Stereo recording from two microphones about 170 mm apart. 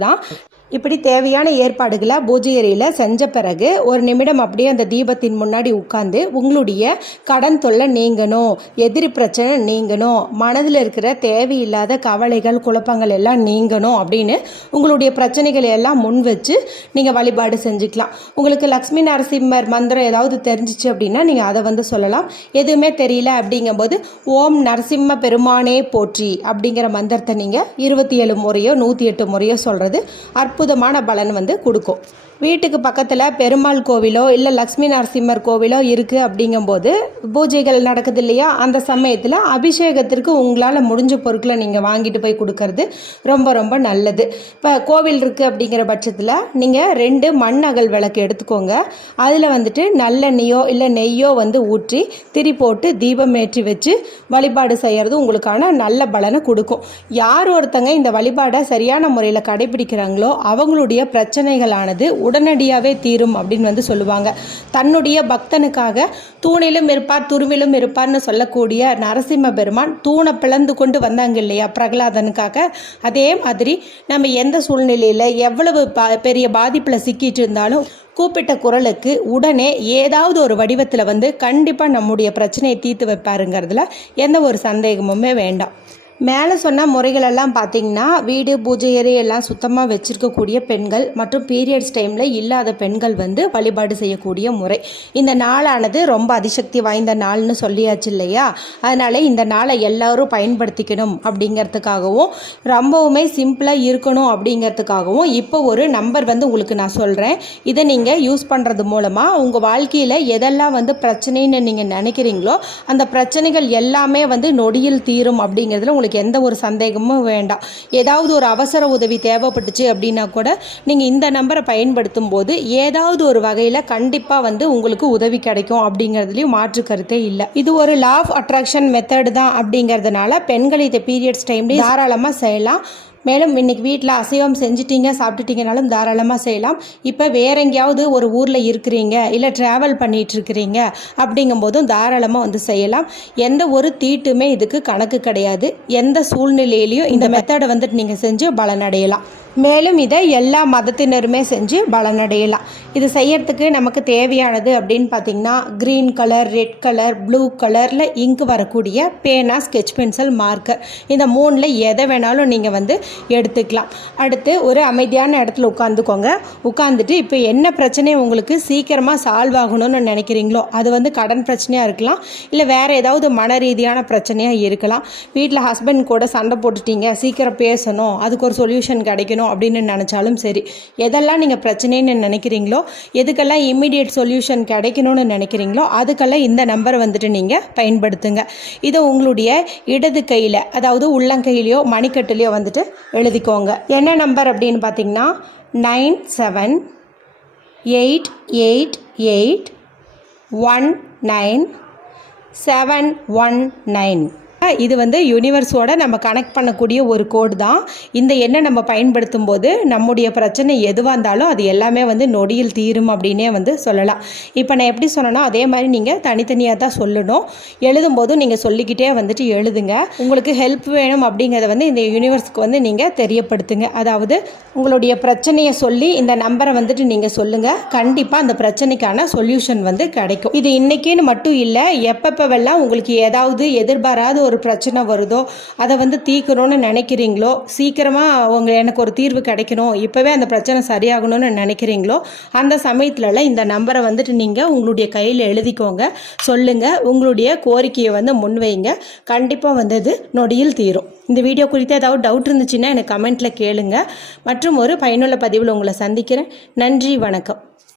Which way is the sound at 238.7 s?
35° left (ahead or behind).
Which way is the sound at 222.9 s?
30° left (ahead or behind).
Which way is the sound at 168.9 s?
30° left (ahead or behind).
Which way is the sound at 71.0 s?
30° left (ahead or behind).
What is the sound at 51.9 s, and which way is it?
A woman's voice, 55° left (ahead or behind).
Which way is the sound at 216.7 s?
35° left (ahead or behind).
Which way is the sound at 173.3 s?
65° left (ahead or behind).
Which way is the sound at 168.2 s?
70° left (ahead or behind).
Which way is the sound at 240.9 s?
65° left (ahead or behind).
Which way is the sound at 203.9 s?
25° left (ahead or behind).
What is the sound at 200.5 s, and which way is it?
A woman's voice, 35° left (ahead or behind).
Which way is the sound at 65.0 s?
30° left (ahead or behind).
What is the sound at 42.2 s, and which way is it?
A woman's voice, 25° left (ahead or behind).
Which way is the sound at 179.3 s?
45° left (ahead or behind).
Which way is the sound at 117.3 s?
25° left (ahead or behind).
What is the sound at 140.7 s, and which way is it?
A woman's voice, 35° left (ahead or behind).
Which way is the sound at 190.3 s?
35° left (ahead or behind).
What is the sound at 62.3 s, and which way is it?
A woman's voice, 65° left (ahead or behind).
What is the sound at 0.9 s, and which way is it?
Speech, 15° left (ahead or behind).